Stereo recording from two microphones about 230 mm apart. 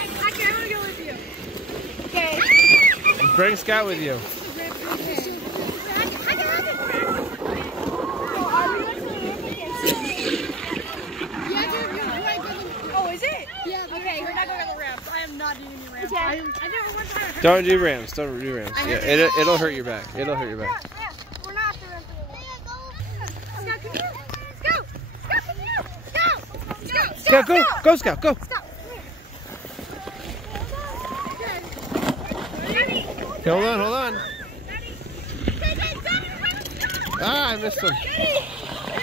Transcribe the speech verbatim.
I can't want to go with you. Okay. Bring Scott with you. I, I never went to Don't do ramps. Don't do ramps. Yeah, it, it'll hurt your back. It'll hurt your back. Yeah, yeah. We're not after ramps anymore. Scott, come here. Scout. Scott, come here. Scout. Scout. Scout, go. Go, Scout. Go. Scout, come here. Hold on, hold on. Ah, I missed him.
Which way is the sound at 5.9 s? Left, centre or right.
Left.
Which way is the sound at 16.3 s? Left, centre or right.
Left.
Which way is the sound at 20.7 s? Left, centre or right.
Centre.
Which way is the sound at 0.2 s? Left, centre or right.
Right.